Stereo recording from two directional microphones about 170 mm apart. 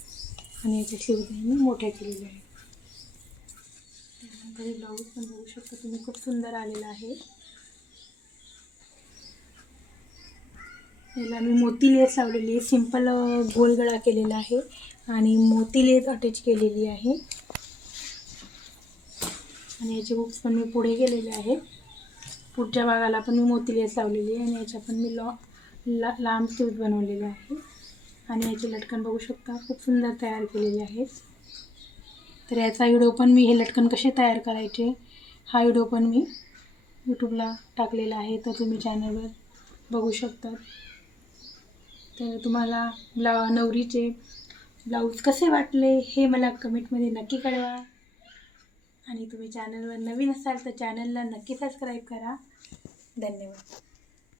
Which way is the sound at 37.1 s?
35° left (ahead or behind).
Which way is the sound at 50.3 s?
25° left (ahead or behind).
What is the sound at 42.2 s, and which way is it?
Speech, 25° left (ahead or behind).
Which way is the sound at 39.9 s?
30° left (ahead or behind).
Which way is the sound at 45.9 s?
10° left (ahead or behind).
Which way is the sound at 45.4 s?
20° left (ahead or behind).